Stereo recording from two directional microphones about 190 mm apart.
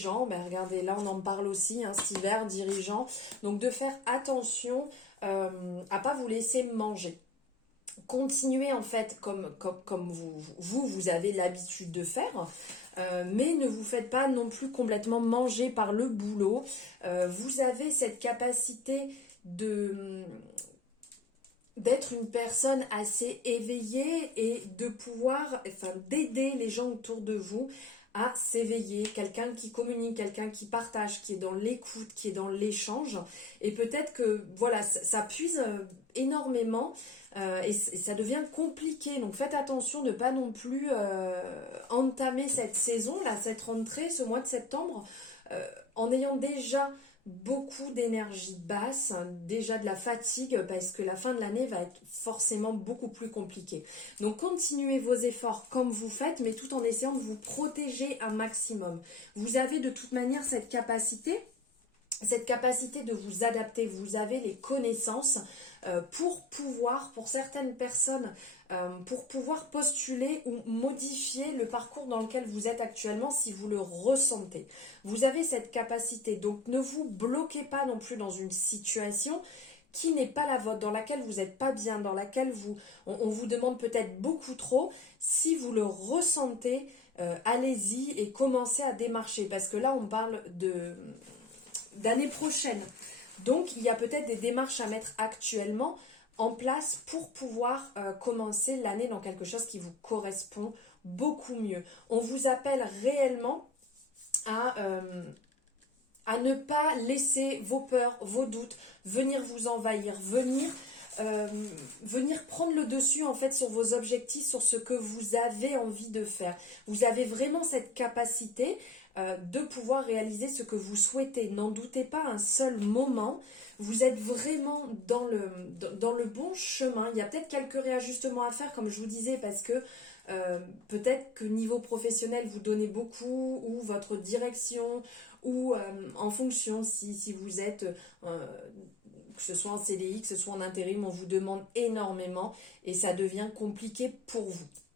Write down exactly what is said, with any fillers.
Ben, regardez, là on en parle aussi, hein, cet hiver, dirigeant. Donc de faire attention euh, à ne pas vous laisser manger. Continuez en fait comme, comme, comme vous, vous, vous avez l'habitude de faire. Euh, mais ne vous faites pas non plus complètement manger par le boulot. Euh, vous avez cette capacité de... d'être une personne assez éveillée et de pouvoir, enfin d'aider les gens autour de vous à s'éveiller, quelqu'un qui communique, quelqu'un qui partage, qui est dans l'écoute, qui est dans l'échange, et peut-être que voilà, ça, ça puise énormément euh, et, et ça devient compliqué, donc faites attention de ne pas non plus euh, entamer cette saison, là, cette rentrée, ce mois de septembre, euh, en ayant déjà beaucoup d'énergie basse, déjà de la fatigue, parce que la fin de l'année va être forcément beaucoup plus compliquée. Donc continuez vos efforts comme vous faites, mais tout en essayant de vous protéger un maximum. Vous avez de toute manière cette capacité, cette capacité de vous adapter, vous avez les connaissances euh, pour pouvoir, pour certaines personnes, euh, pour pouvoir postuler ou modifier le parcours dans lequel vous êtes actuellement si vous le ressentez. Vous avez cette capacité, donc ne vous bloquez pas non plus dans une situation qui n'est pas la vôtre, dans laquelle vous n'êtes pas bien, dans laquelle vous, on, on vous demande peut-être beaucoup trop. Si vous le ressentez, euh, allez-y et commencez à démarcher, parce que là on parle de... d'année prochaine. Donc, il y a peut-être des démarches à mettre actuellement en place pour pouvoir euh, commencer l'année dans quelque chose qui vous correspond beaucoup mieux. On vous appelle réellement à, euh, à ne pas laisser vos peurs, vos doutes venir vous envahir, venir, euh, venir prendre le dessus en fait sur vos objectifs, sur ce que vous avez envie de faire. Vous avez vraiment cette capacité Euh, de pouvoir réaliser ce que vous souhaitez. N'en doutez pas un seul moment. Vous êtes vraiment dans le, dans le bon chemin. Il y a peut-être quelques réajustements à faire, comme je vous disais, parce que euh, peut-être que niveau professionnel, vous donnez beaucoup, ou votre direction, ou euh, en fonction, si, si vous êtes... Euh, que ce soit en C D I, que ce soit en intérim, on vous demande énormément et ça devient compliqué pour vous.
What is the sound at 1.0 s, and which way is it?
Speech, 35° left (ahead or behind).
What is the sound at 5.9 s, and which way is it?
Speech, 35° left (ahead or behind).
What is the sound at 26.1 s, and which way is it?
Speech, 40° left (ahead or behind).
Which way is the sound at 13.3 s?
40° left (ahead or behind).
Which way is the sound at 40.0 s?
35° left (ahead or behind).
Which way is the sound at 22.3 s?
40° left (ahead or behind).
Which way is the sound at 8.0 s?
35° left (ahead or behind).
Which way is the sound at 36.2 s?
40° left (ahead or behind).